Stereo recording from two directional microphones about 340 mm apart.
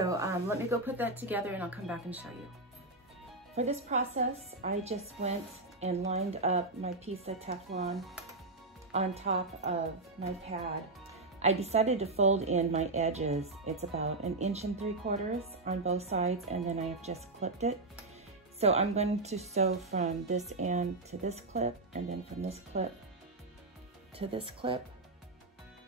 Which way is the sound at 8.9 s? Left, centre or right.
Centre.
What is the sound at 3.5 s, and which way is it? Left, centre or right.
Speech, centre.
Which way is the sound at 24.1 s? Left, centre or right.
Centre.